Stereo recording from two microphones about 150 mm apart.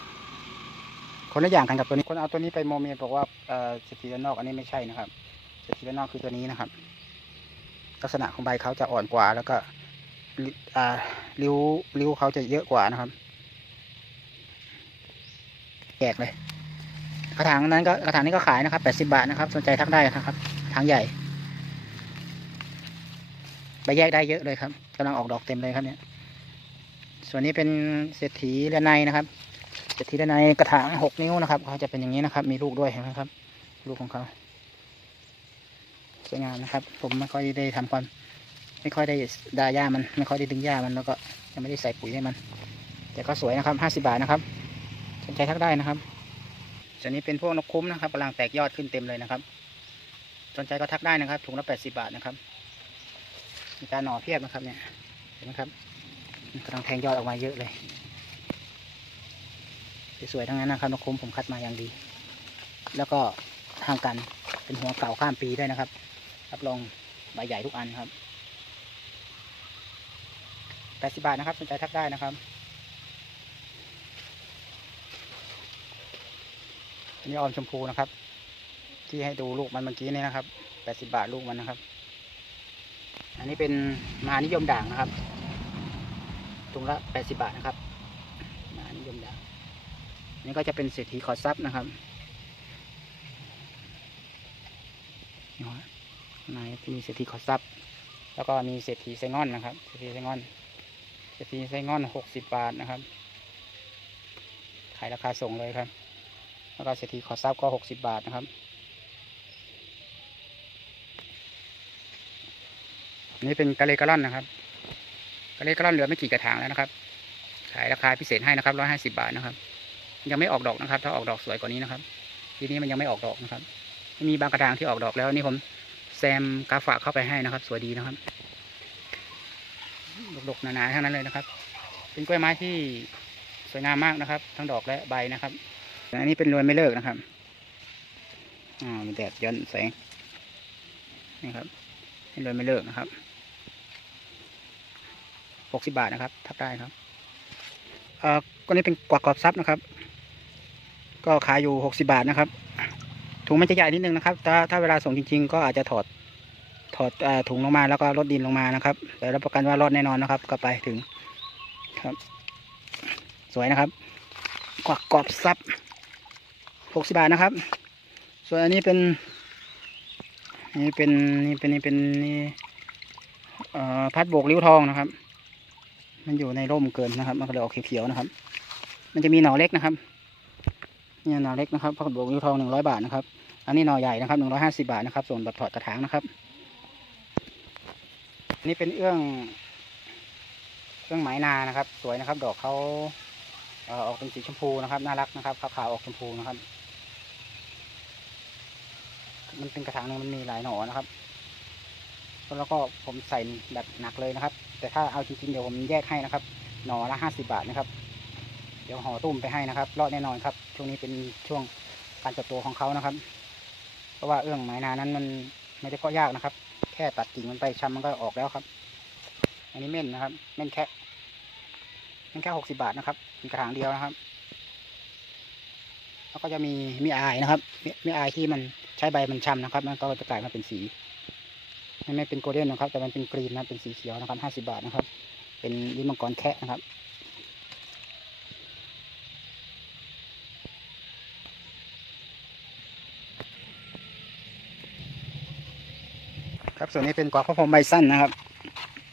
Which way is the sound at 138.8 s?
5° left (ahead or behind).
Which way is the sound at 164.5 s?
5° left (ahead or behind).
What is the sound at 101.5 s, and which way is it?
Speech, 5° left (ahead or behind).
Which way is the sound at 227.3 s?
35° left (ahead or behind).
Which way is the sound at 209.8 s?
5° right (ahead or behind).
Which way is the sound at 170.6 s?
5° left (ahead or behind).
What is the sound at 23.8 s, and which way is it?
Speech, 15° left (ahead or behind).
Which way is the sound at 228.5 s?
10° left (ahead or behind).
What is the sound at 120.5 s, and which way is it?
Speech, 10° right (ahead or behind).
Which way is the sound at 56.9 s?
10° left (ahead or behind).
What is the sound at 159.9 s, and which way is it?
Speech, 15° left (ahead or behind).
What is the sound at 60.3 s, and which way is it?
Speech, 15° left (ahead or behind).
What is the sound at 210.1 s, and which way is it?
Speech, 5° left (ahead or behind).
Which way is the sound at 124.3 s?
15° right (ahead or behind).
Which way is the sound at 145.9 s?
15° left (ahead or behind).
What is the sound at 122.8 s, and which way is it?
Speech, 25° right (ahead or behind).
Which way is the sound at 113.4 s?
15° left (ahead or behind).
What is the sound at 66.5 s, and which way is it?
Speech, centre (ahead or behind).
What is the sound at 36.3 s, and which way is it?
Speech, 15° left (ahead or behind).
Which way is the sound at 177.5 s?
20° left (ahead or behind).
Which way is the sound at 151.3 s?
5° left (ahead or behind).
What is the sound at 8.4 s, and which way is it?
Speech, 20° right (ahead or behind).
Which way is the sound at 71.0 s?
15° right (ahead or behind).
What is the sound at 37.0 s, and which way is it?
Speech, centre (ahead or behind).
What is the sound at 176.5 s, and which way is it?
Speech, 20° left (ahead or behind).